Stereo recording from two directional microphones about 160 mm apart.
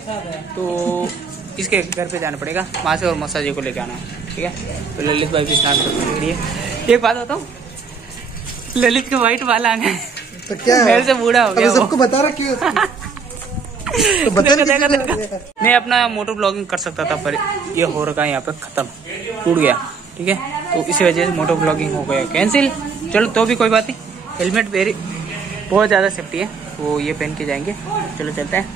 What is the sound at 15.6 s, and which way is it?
A man's voice, 5° left (ahead or behind).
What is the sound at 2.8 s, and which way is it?
A woman's voice, centre (ahead or behind).